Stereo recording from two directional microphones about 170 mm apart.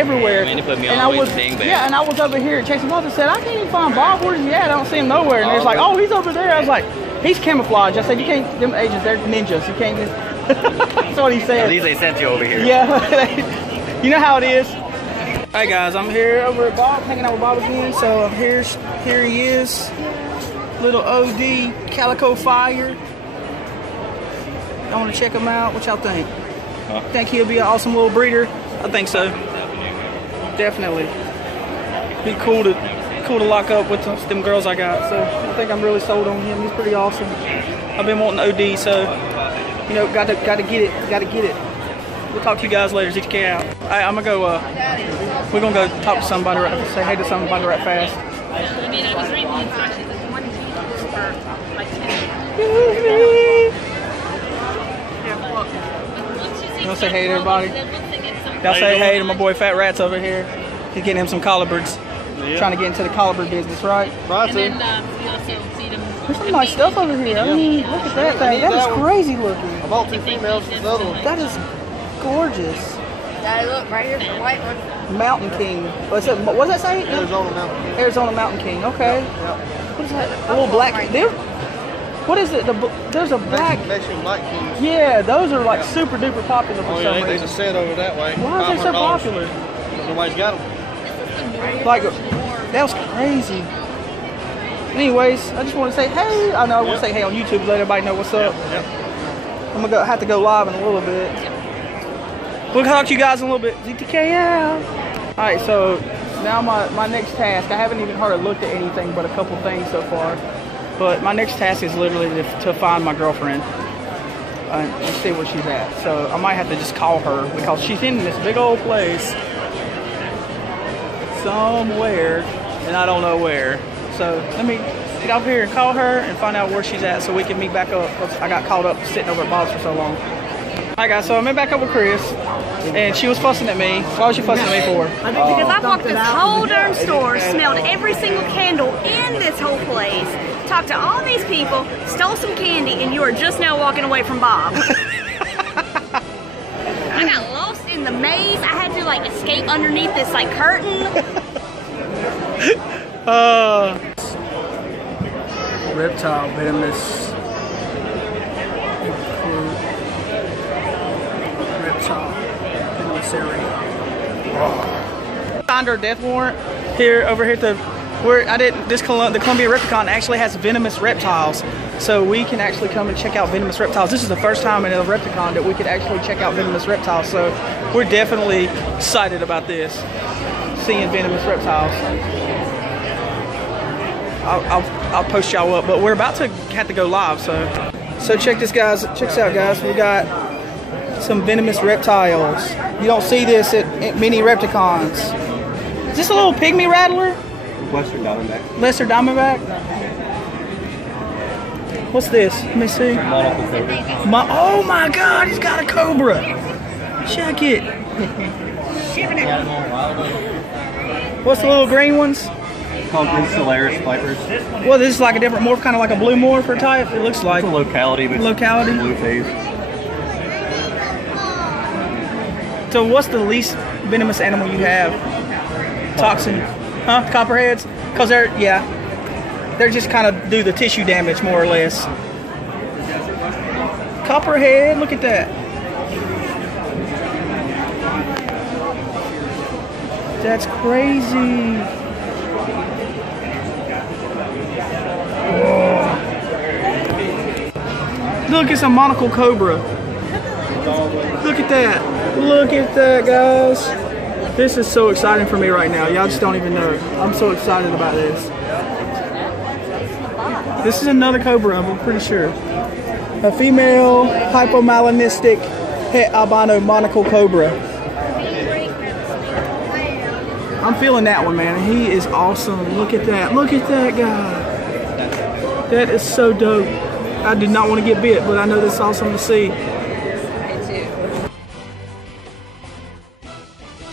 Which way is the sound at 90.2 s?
10° left (ahead or behind).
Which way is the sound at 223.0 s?
Centre (ahead or behind).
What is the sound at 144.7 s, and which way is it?
Speech, 20° right (ahead or behind).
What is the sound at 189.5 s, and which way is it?
Speech, centre (ahead or behind).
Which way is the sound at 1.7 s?
Centre (ahead or behind).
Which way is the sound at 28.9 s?
Centre (ahead or behind).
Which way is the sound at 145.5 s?
Centre (ahead or behind).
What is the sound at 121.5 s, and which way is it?
Speech, 10° right (ahead or behind).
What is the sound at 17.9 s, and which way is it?
Speech, 20° right (ahead or behind).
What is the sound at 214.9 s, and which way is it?
A man's voice, centre (ahead or behind).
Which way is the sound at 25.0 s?
20° right (ahead or behind).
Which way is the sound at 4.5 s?
5° left (ahead or behind).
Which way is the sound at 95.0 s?
Centre (ahead or behind).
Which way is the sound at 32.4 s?
5° left (ahead or behind).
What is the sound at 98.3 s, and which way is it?
Speech, 15° left (ahead or behind).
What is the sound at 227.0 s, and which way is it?
A man's voice, 5° left (ahead or behind).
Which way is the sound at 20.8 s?
20° right (ahead or behind).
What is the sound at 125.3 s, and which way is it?
Speech, 5° left (ahead or behind).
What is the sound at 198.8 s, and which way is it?
Speech, centre (ahead or behind).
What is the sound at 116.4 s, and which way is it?
Speech, 5° left (ahead or behind).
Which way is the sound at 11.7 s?
15° left (ahead or behind).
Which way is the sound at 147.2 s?
30° left (ahead or behind).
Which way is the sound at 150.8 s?
30° left (ahead or behind).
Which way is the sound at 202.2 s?
5° left (ahead or behind).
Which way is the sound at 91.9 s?
Centre (ahead or behind).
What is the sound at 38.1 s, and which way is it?
Speech, centre (ahead or behind).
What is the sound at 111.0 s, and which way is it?
Speech, 5° left (ahead or behind).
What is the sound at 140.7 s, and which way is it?
Speech, 10° left (ahead or behind).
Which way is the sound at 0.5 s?
40° left (ahead or behind).